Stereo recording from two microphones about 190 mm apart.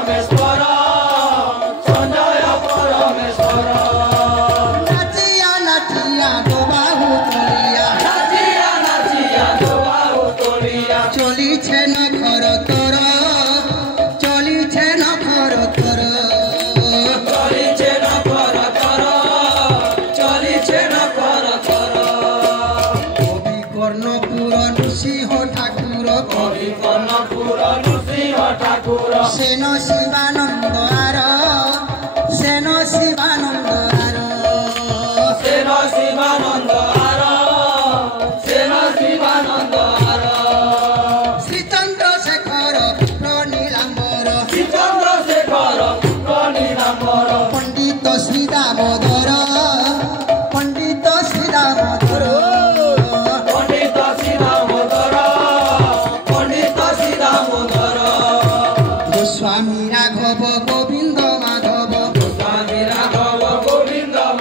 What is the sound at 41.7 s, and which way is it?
Music, 55° right (ahead or behind).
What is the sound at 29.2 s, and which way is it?
Music, 20° right (ahead or behind).